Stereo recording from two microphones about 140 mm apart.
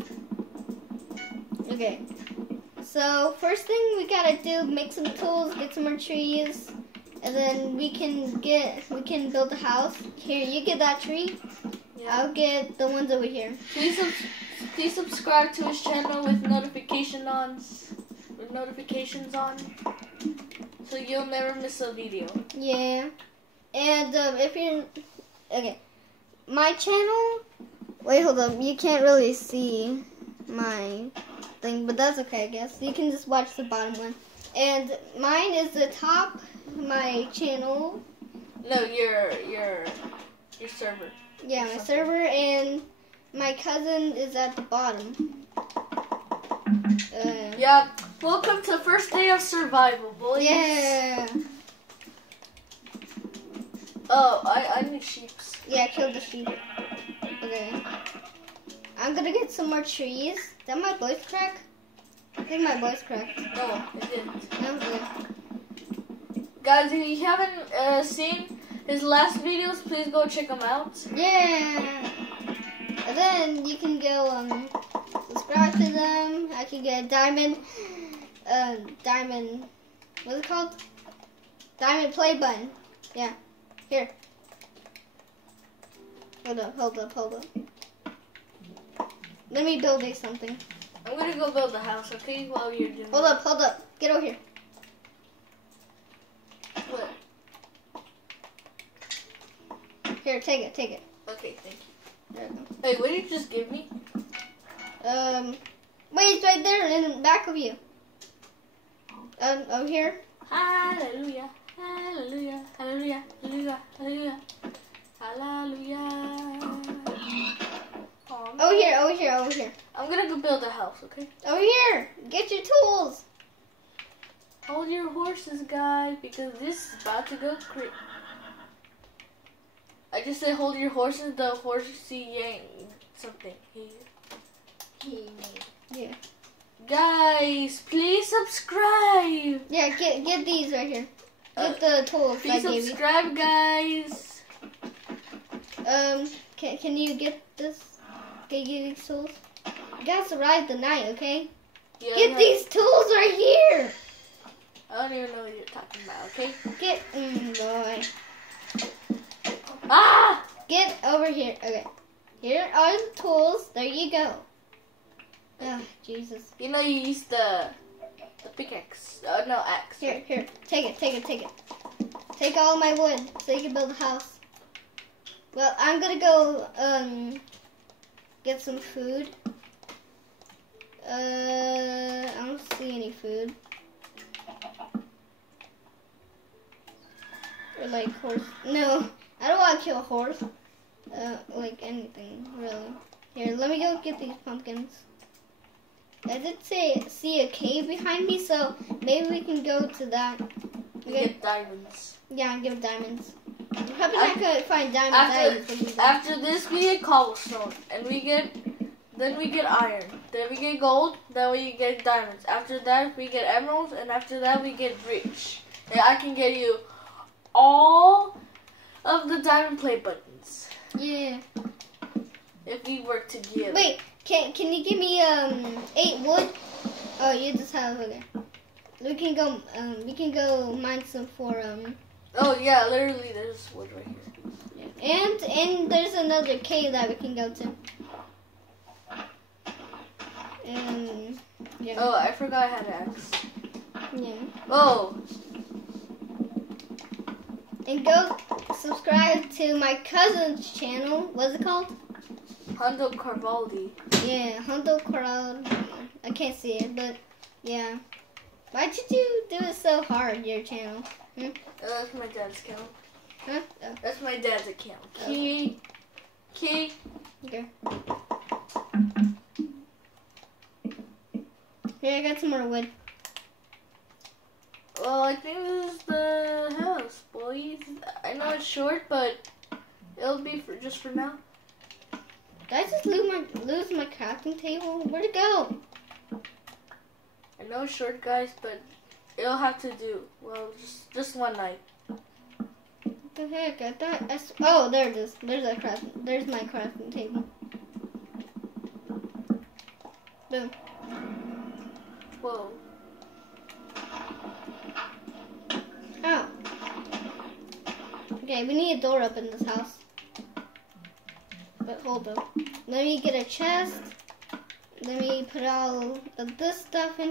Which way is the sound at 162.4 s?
80° right.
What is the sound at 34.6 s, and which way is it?
A child's voice, 75° right (ahead or behind).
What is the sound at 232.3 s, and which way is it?
A woman's voice, 25° left (ahead or behind).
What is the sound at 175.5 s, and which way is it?
Speech, 75° right (ahead or behind).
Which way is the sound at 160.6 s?
75° right (ahead or behind).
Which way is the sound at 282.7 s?
70° right (ahead or behind).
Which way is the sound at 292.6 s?
15° right (ahead or behind).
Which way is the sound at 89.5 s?
90° right.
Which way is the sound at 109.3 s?
85° right.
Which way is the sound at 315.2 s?
90° right.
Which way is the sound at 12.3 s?
65° right (ahead or behind).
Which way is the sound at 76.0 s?
90° right.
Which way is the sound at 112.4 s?
35° left (ahead or behind).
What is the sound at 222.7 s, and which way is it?
A woman's voice, 25° left (ahead or behind).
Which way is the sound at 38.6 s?
35° left (ahead or behind).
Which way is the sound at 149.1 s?
90° right.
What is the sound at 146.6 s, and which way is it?
Speech, 80° right.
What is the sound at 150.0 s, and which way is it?
A woman's voice, 75° right (ahead or behind).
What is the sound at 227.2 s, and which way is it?
A child's voice, 75° right (ahead or behind).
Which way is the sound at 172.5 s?
75° right (ahead or behind).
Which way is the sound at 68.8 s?
25° left (ahead or behind).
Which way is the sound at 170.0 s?
80° right.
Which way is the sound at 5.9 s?
65° right (ahead or behind).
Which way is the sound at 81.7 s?
90° right.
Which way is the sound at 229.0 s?
70° right (ahead or behind).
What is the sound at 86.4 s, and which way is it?
Child singing, 90° right.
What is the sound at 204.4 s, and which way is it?
A child's voice, 70° right (ahead or behind).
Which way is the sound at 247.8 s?
70° right (ahead or behind).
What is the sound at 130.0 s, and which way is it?
A woman's voice, 30° left (ahead or behind).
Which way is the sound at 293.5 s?
70° right (ahead or behind).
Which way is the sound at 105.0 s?
90° right.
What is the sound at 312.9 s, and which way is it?
Speech, 75° right (ahead or behind).